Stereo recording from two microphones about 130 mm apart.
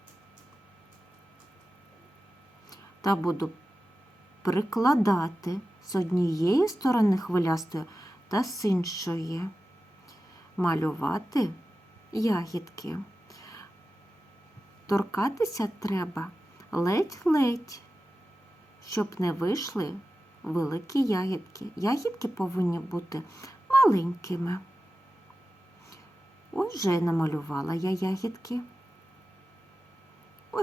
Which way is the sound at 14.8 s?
25° left (ahead or behind).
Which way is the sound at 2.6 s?
30° left (ahead or behind).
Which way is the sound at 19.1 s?
25° left (ahead or behind).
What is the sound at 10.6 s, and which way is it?
A woman's voice, 25° left (ahead or behind).